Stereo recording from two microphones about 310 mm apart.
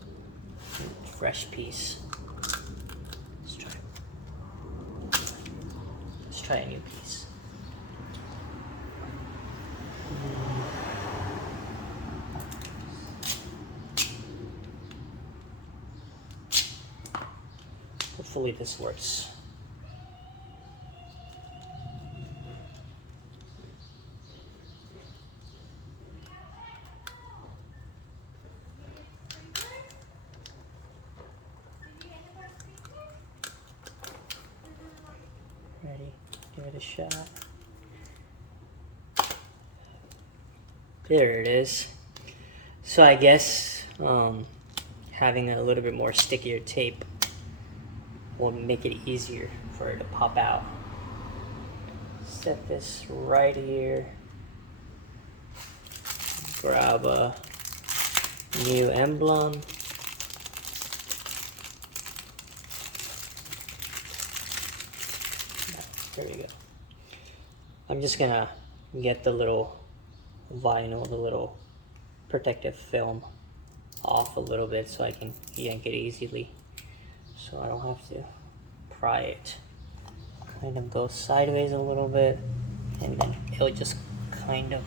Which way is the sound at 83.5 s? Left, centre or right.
Right.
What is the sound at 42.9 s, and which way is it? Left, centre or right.
Speech, right.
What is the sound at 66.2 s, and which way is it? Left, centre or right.
Speech, right.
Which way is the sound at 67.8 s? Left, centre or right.
Centre.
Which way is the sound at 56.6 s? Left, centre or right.
Right.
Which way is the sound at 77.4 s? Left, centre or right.
Right.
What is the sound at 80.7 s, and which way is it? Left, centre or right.
Speech, centre.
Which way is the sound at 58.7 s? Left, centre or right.
Right.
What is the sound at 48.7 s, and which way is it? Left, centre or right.
Speech, right.